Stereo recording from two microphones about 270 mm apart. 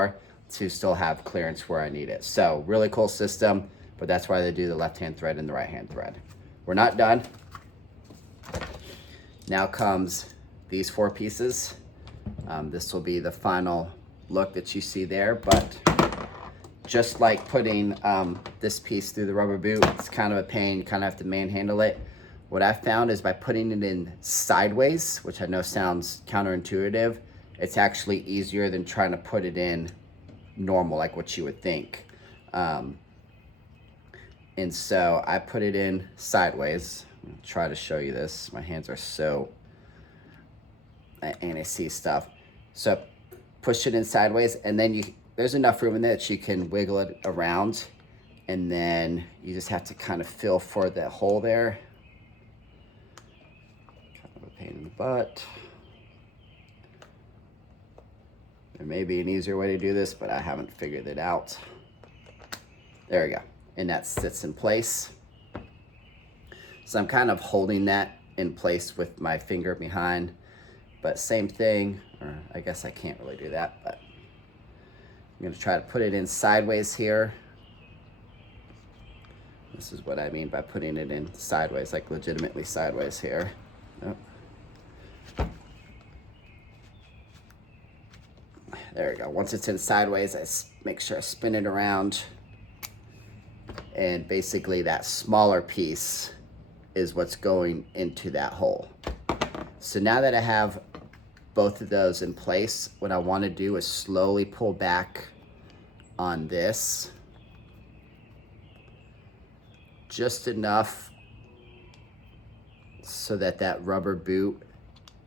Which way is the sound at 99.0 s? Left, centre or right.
Centre.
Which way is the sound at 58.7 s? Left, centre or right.
Centre.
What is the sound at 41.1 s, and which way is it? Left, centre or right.
Speech, centre.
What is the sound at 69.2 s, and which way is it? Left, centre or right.
Speech, centre.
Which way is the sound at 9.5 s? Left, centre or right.
Centre.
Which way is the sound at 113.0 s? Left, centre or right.
Centre.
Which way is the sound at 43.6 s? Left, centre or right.
Centre.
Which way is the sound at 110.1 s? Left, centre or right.
Centre.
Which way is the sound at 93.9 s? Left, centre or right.
Centre.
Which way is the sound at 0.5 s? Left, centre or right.
Centre.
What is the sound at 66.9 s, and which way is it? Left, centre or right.
Speech, centre.